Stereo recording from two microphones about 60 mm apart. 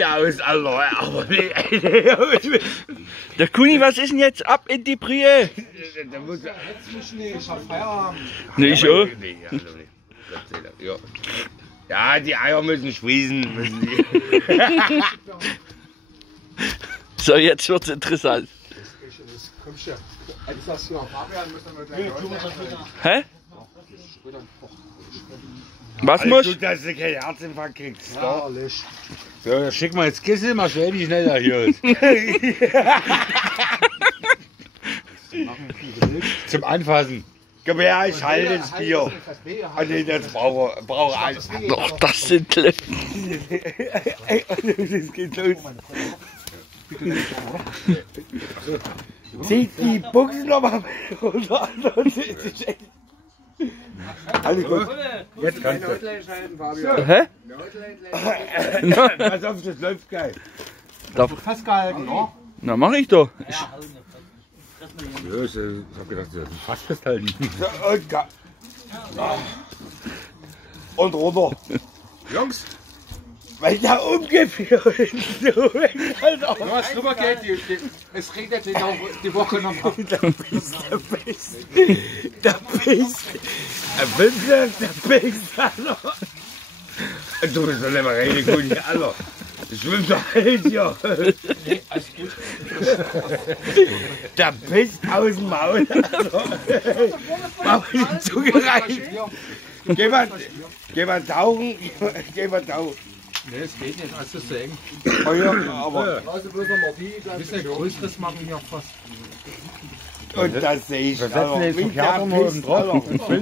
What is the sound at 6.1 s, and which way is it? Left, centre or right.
Speech, centre.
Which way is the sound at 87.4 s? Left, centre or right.
Left.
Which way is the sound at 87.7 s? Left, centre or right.
Centre.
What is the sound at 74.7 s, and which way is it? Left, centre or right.
Speech, centre.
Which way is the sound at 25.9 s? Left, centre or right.
Right.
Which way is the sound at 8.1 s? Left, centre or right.
Right.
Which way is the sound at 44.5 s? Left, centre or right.
Left.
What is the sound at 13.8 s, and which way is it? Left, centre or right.
Speech, centre.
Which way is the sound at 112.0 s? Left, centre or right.
Right.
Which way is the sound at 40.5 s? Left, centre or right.
Right.